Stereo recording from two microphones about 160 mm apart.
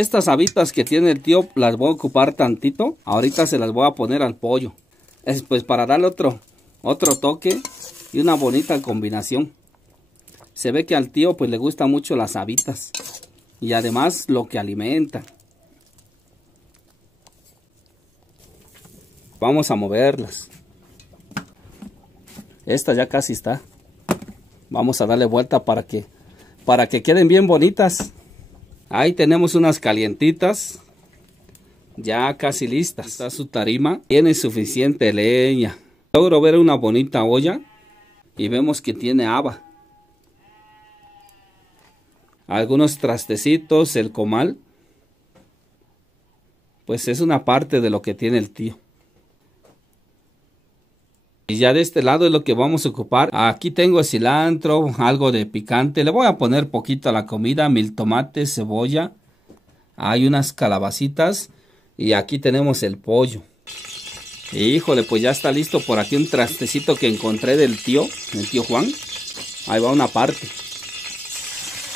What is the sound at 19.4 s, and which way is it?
Speech, 10° left (ahead or behind).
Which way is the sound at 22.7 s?
20° left (ahead or behind).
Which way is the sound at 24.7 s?
20° left (ahead or behind).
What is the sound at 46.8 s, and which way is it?
Speech, centre (ahead or behind).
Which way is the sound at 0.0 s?
5° left (ahead or behind).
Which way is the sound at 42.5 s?
Centre (ahead or behind).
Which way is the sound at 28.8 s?
5° left (ahead or behind).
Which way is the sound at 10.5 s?
10° left (ahead or behind).